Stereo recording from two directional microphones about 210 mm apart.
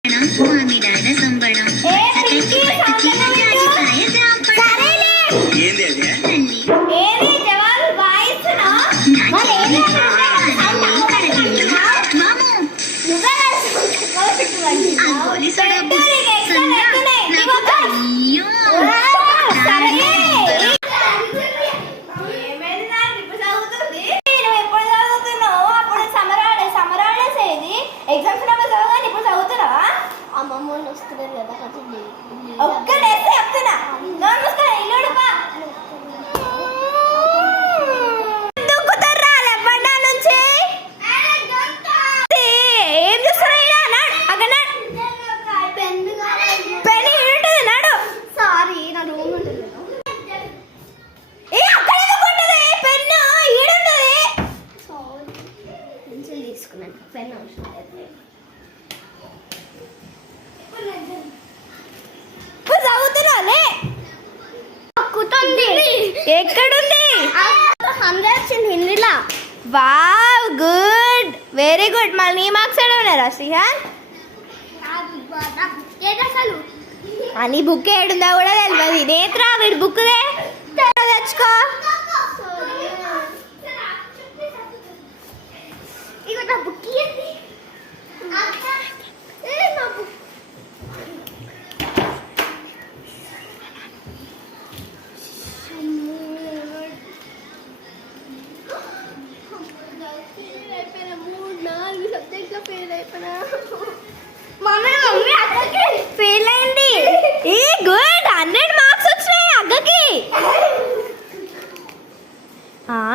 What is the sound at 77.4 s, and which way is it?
A child's voice, 10° left (ahead or behind).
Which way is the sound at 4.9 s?
50° left (ahead or behind).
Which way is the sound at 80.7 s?
10° left (ahead or behind).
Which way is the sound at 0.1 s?
50° left (ahead or behind).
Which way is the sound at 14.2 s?
50° left (ahead or behind).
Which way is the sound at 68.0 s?
20° left (ahead or behind).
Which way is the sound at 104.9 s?
5° left (ahead or behind).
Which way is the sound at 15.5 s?
50° left (ahead or behind).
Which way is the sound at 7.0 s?
25° left (ahead or behind).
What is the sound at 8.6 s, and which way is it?
Music, 50° left (ahead or behind).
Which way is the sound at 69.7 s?
Centre (ahead or behind).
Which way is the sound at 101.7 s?
25° left (ahead or behind).